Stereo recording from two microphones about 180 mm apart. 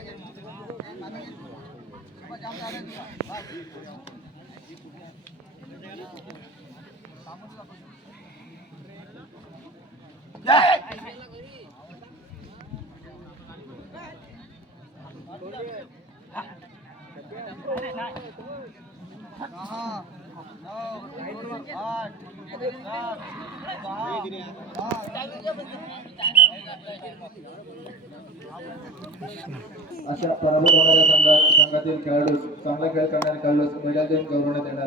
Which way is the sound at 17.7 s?
10° left (ahead or behind).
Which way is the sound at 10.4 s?
30° left (ahead or behind).